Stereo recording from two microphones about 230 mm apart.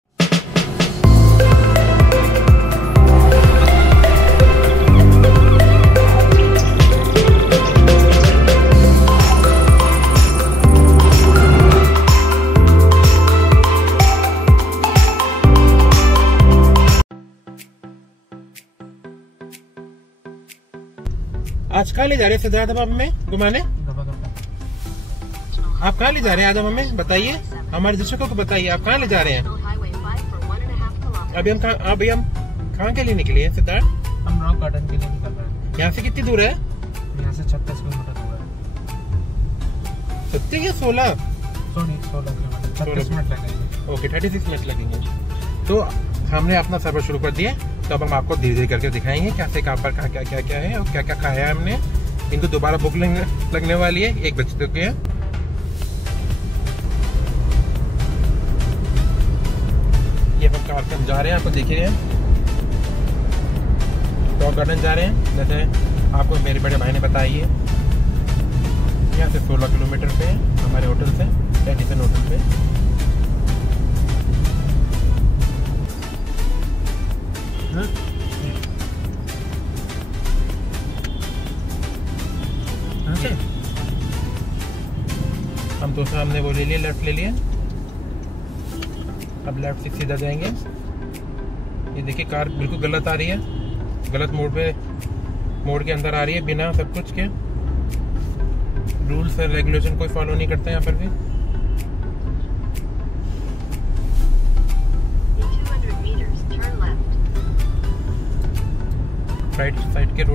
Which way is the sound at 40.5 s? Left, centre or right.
Right.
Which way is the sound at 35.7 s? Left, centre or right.
Right.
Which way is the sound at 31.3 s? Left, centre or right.
Right.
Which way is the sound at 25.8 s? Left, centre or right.
Right.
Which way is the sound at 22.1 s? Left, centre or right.
Right.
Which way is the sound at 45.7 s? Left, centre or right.
Centre.